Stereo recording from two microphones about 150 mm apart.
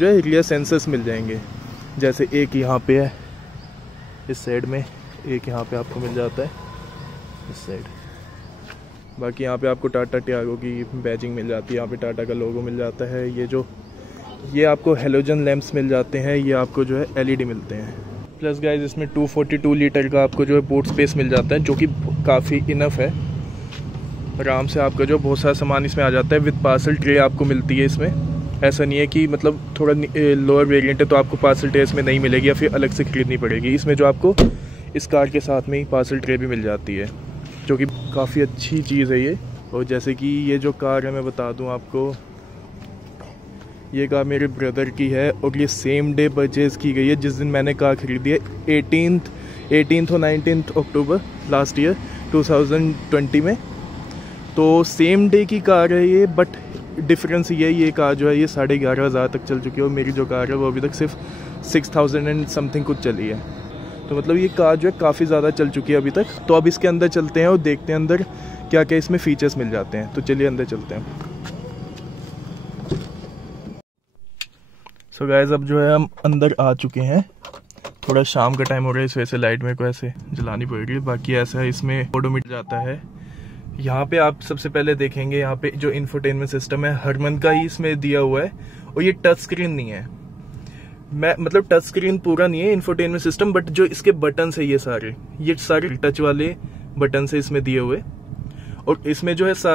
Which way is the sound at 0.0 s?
Centre (ahead or behind).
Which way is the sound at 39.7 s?
10° left (ahead or behind).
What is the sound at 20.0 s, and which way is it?
Speech, 10° right (ahead or behind).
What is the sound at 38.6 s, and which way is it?
Speech, 35° right (ahead or behind).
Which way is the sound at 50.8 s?
5° left (ahead or behind).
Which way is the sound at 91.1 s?
10° right (ahead or behind).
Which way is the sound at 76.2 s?
50° right (ahead or behind).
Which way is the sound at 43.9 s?
10° left (ahead or behind).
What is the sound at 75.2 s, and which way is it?
Speech, 15° right (ahead or behind).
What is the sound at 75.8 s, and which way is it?
Speech, 35° right (ahead or behind).